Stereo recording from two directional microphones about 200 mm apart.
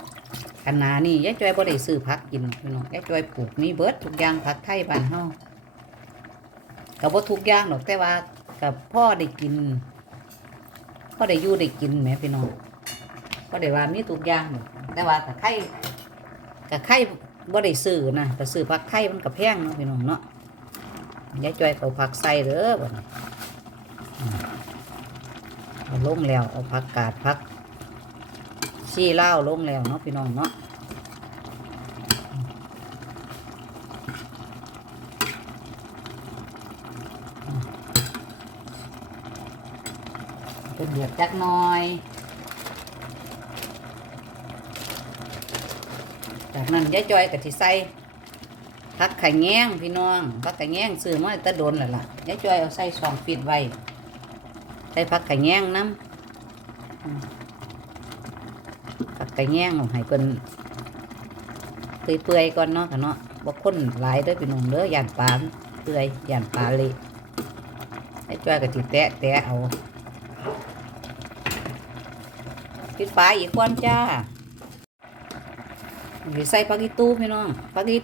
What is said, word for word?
กันนานี่ยายจ้อยบ่ได้ซื้อผักกินพี่น้องยายจ้อยปลูกมีเบิดทุกอย่างผักไทยบ้านเฮาก็บ่ทุกอย่างหรอกแต่ว่ากับพ่อได้กินพ่อได้อยู่ได้กินแหมพี่น้องพ่อได้ว่ามีทุกอย่างแต่ว่ากับไข่กับไข่บ่ได้ซื้อนะแต่ซื้อผักไทยมันก็แพงเนาะพี่น้องเนาะยายจ้อยเอาผักใส่เด้อบัดนี้เอาลงแล้วเอาผักกาดผักชี้เล่าลงแล้วเนาะพี่น้องเนาะเป็นเดือดจักหน่อยจากนั้นยายจ้อยก็สิใส่ผักไข่แง้งพี่น้องผักไข่แง้งซื้อมาตะโดนแล้วล่ะยายจ้อยเอาใส่สองฟีดไว้ใส่ผักไข่แง้งน้ำผักไข่แง้งให้เป็นเปื่อยๆก่อนเนาะค่ะเนาะบ่ข้นหลายเด้อพี่น้องเด้อย่านปลาเปื่อยย่านปลาเละยายจ้อยก็สิแตะแตะเอาปิดฝาอีกก่อนจ้าใส่ผักอีตูพี่น้องผักอี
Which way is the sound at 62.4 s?
35° right (ahead or behind).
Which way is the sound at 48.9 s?
40° right (ahead or behind).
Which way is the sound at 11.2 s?
40° right (ahead or behind).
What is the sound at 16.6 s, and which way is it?
A woman's voice, 40° right (ahead or behind).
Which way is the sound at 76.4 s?
35° right (ahead or behind).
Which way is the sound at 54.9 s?
35° right (ahead or behind).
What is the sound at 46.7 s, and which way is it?
Speech, 35° right (ahead or behind).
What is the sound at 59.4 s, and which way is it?
A woman's voice, 35° right (ahead or behind).